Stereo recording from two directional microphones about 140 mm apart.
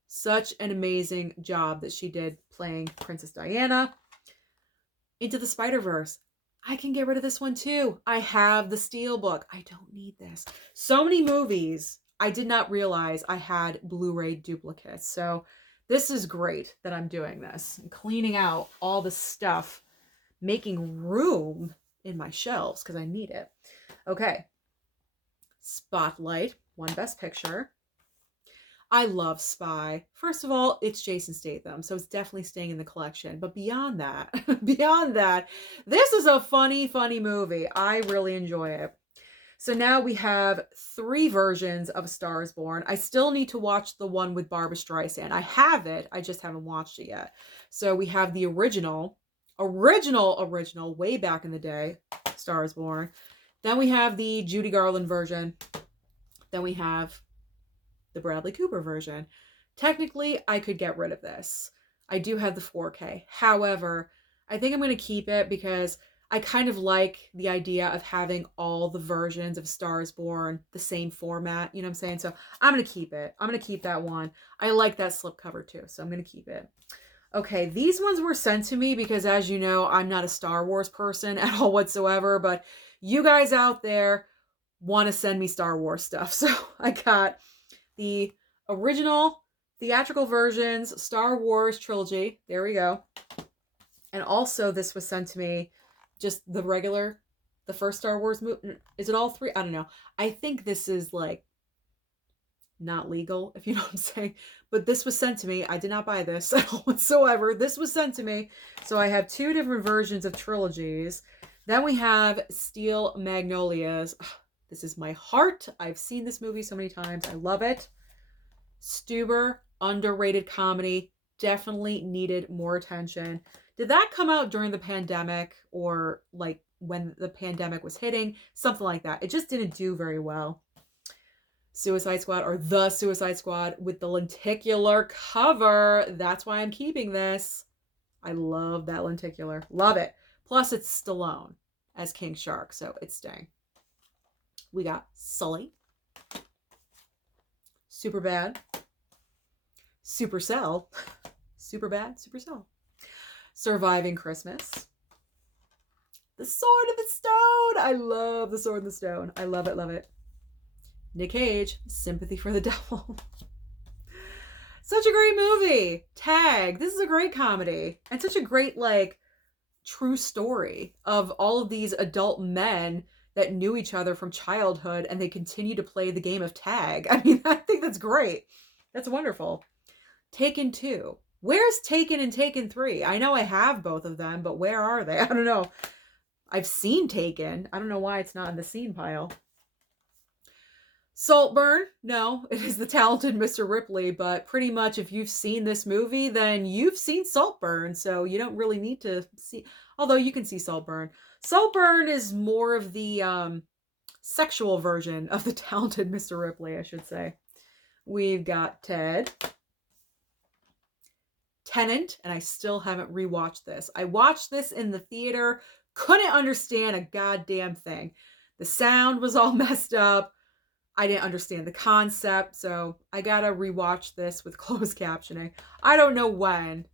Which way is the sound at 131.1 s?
20° right (ahead or behind).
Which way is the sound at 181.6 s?
25° right (ahead or behind).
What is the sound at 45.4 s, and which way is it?
Speech, 25° right (ahead or behind).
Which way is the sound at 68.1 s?
25° right (ahead or behind).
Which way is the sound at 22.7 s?
25° right (ahead or behind).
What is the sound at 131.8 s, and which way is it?
Speech, 25° right (ahead or behind).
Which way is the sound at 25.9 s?
30° right (ahead or behind).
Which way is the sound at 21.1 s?
25° right (ahead or behind).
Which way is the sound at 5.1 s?
25° right (ahead or behind).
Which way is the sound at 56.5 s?
30° right (ahead or behind).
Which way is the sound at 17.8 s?
40° left (ahead or behind).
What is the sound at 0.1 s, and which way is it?
Speech, 30° right (ahead or behind).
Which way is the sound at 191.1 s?
30° right (ahead or behind).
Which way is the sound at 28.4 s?
25° right (ahead or behind).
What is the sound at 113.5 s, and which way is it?
Speech, 30° right (ahead or behind).